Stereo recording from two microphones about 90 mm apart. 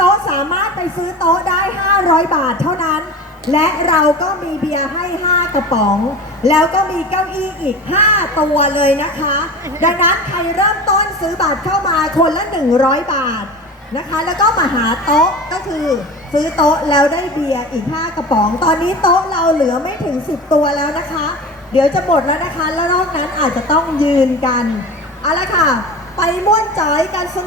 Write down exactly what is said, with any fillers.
โต๊ะสามารถไปซื้อโต๊ะได้ห้าร้อยบาทเท่านั้นและเราก็มีเบียร์ให้ห้ากระป๋องแล้วก็มีเก้าอี้อีกห้าตัวเลยนะคะดังนั้นใครเริ่มต้นซื้อบัตรเข้ามาคนละหนึ่งร้อยบาทนะคะแล้วก็มาหาโต๊ะก็คือซื้อโต๊ะแล้วได้เบียร์อีกห้ากระป๋องตอนนี้โต๊ะเราเหลือไม่ถึงสิบตัวแล้วนะคะเดี๋ยวจะหมดแล้วนะคะแล้วนอกนั้นอาจจะต้องยืนกันเอาละค่ะไปม่วนจอยกัน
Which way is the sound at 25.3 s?
45° left (ahead or behind).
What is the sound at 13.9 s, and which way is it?
A woman's voice, 55° left (ahead or behind).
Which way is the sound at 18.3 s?
65° left (ahead or behind).